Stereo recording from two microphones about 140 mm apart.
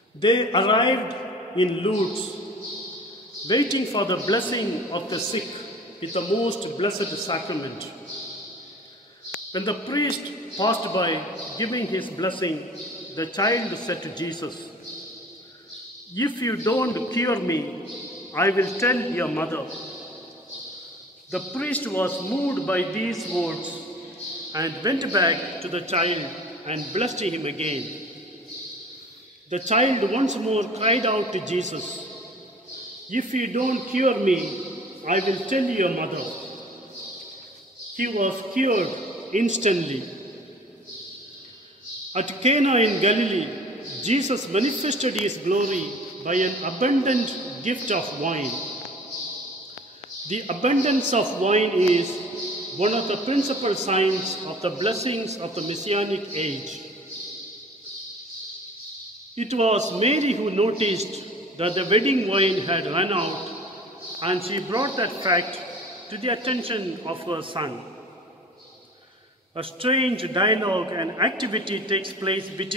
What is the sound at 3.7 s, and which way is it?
A man's voice, 30° left (ahead or behind).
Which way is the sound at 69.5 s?
40° right (ahead or behind).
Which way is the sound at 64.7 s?
30° right (ahead or behind).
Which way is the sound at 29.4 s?
60° right (ahead or behind).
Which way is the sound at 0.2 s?
35° left (ahead or behind).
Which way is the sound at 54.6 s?
45° right (ahead or behind).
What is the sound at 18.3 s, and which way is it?
A man's voice, 20° left (ahead or behind).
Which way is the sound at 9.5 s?
30° left (ahead or behind).